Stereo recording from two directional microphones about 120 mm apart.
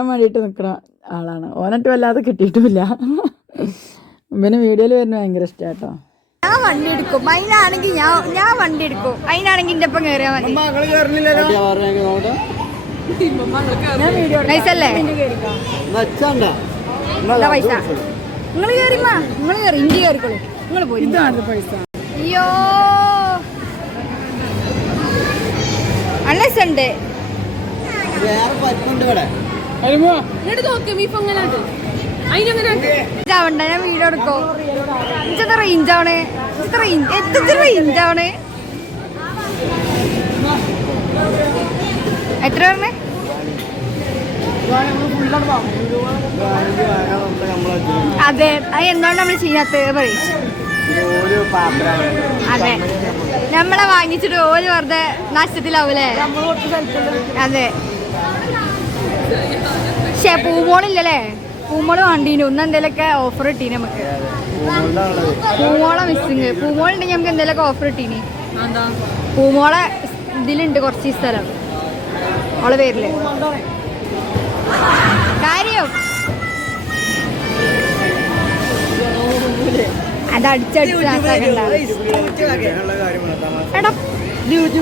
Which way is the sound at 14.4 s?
5° right (ahead or behind).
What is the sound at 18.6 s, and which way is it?
A child's voice, 20° right (ahead or behind).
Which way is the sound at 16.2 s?
35° left (ahead or behind).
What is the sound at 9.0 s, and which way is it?
Speech, 5° right (ahead or behind).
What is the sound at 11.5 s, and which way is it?
Music, 50° left (ahead or behind).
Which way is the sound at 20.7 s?
65° right (ahead or behind).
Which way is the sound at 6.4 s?
30° right (ahead or behind).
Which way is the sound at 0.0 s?
35° left (ahead or behind).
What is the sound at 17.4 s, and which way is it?
Speech, 10° right (ahead or behind).